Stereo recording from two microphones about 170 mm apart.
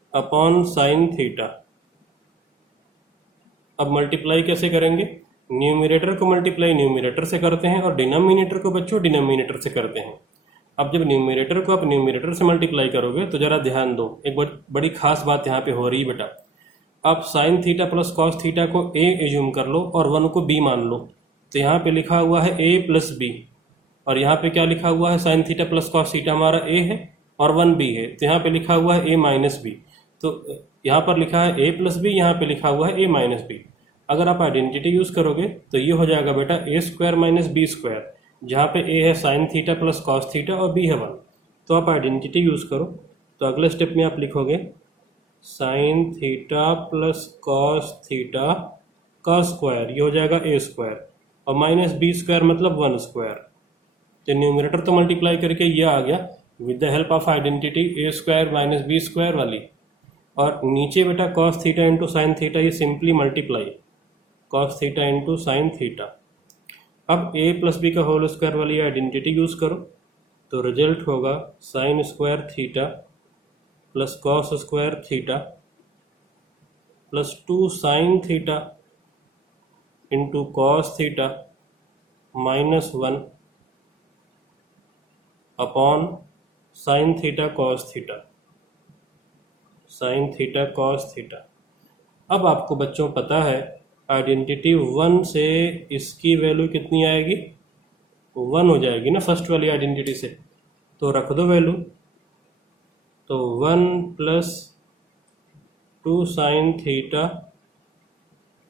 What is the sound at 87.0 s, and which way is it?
Speech, 35° right (ahead or behind).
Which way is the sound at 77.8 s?
40° right (ahead or behind).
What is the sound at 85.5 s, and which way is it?
Speech, 40° right (ahead or behind).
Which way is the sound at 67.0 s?
35° right (ahead or behind).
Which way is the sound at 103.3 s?
35° right (ahead or behind).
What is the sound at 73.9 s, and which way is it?
A man's voice, 40° right (ahead or behind).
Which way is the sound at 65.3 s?
35° right (ahead or behind).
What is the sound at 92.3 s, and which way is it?
Speech, 35° right (ahead or behind).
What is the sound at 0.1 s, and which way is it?
Speech, 40° right (ahead or behind).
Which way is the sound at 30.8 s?
35° right (ahead or behind).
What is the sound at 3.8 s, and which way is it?
Speech, 40° right (ahead or behind).